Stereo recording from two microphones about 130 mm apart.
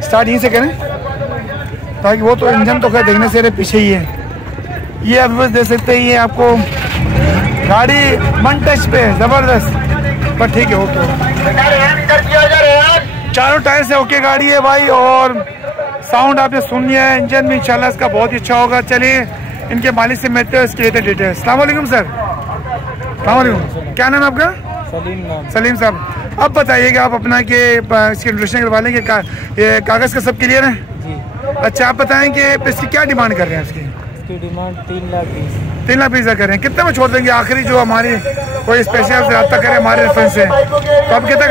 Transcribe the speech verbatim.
Start यहीं से करें ताकि वो तो इंजन तो खैर देखने से पीछे ही है। ये आप बस दे सकते हैं, ये आपको गाड़ी वन टच पे है, ज़बरदस्त। पर ठीक है, ओके, चारों टायर से ओके गाड़ी है भाई। और साउंड आपने सुन लिया है, इंजन भी इंशाल्लाह इसका बहुत ही अच्छा होगा। चलिए इनके मालिक से मिलते हैं, इसके लिए डिटेल्स। अस्सलाम वालेकुम सर। अस्सलाम वालेकुम, क्या नाम है आपका? सलीम नाम। सलीम साहब, अब बताइएगा आप अपना कि इसकी इंट्रोडक्शन करवा लेंगे, का, ये कागज़ का सब क्लियर है जी? अच्छा, आप बताएं कि इसकी क्या डिमांड कर रहे हैं? इसकी इसकी डिमांड तीन लाख बीस तीन लाख बीस कर रहे हैं। कितने में छोड़ देंगे आखिरी, जो हमारी कोई स्पेशल से रब्ता करे हमारे रेफरेंस से, तो आप कितना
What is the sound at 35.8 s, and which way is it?
A man's voice, 20° left (ahead or behind).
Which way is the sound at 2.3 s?
35° left (ahead or behind).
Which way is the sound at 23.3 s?
15° left (ahead or behind).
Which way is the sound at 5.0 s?
20° left (ahead or behind).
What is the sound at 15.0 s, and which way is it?
A man's voice, 10° left (ahead or behind).